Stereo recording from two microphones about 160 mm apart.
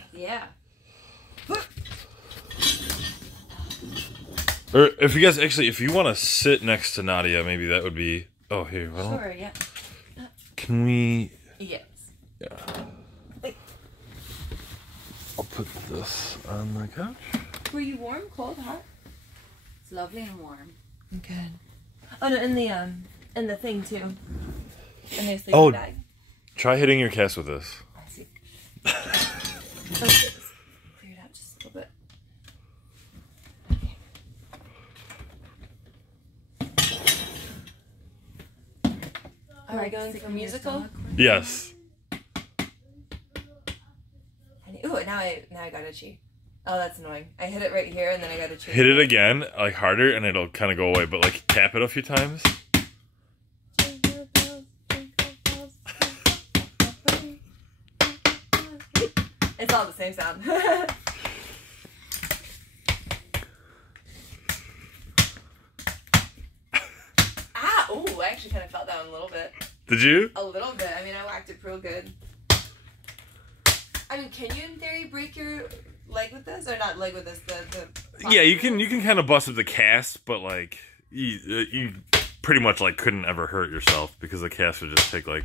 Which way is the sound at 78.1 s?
15° left (ahead or behind).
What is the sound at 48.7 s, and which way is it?
Speech, centre (ahead or behind).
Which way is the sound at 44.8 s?
20° right (ahead or behind).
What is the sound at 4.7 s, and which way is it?
Speech, 5° right (ahead or behind).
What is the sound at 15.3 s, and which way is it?
Speech, 15° right (ahead or behind).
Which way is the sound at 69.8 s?
Centre (ahead or behind).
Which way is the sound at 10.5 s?
Centre (ahead or behind).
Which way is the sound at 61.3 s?
10° left (ahead or behind).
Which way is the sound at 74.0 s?
20° right (ahead or behind).